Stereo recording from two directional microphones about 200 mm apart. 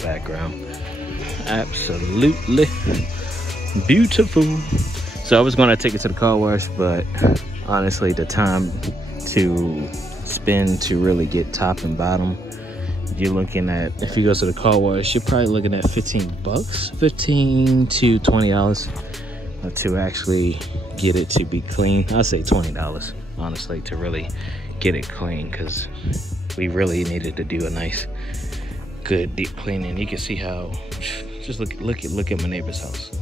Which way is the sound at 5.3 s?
5° right (ahead or behind).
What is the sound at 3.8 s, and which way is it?
Speech, 5° left (ahead or behind).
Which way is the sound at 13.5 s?
15° right (ahead or behind).